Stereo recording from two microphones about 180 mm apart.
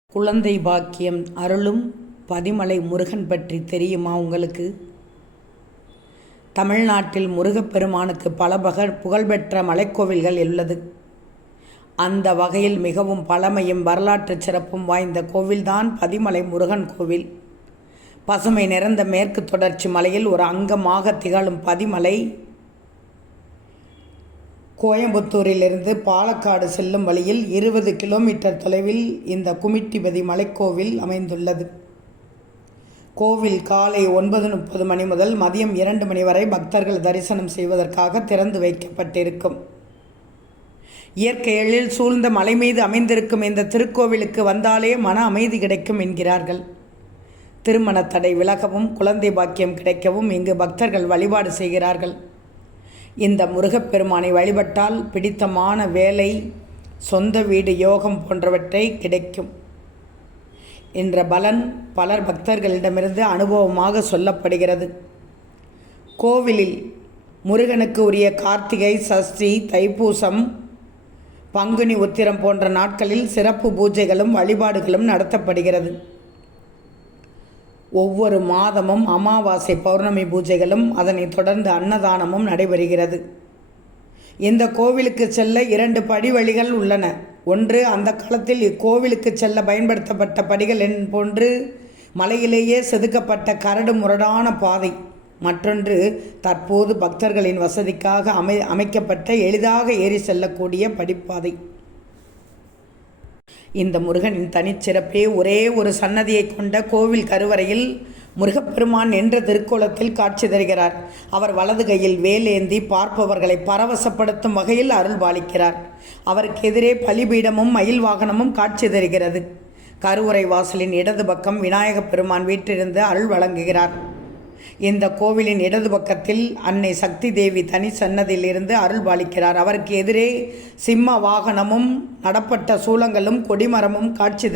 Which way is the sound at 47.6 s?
40° right (ahead or behind).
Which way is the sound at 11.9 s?
40° right (ahead or behind).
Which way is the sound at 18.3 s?
40° right (ahead or behind).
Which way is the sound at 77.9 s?
45° right (ahead or behind).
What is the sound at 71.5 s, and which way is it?
A man's voice, 45° right (ahead or behind).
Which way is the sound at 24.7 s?
45° right (ahead or behind).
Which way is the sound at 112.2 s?
45° right (ahead or behind).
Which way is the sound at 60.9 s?
45° right (ahead or behind).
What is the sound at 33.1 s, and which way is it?
A man's voice, 40° right (ahead or behind).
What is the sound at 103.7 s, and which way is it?
Speech, 40° right (ahead or behind).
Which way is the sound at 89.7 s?
45° right (ahead or behind).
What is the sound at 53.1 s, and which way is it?
A woman's voice, 45° right (ahead or behind).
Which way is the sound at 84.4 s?
45° right (ahead or behind).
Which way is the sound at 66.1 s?
40° right (ahead or behind).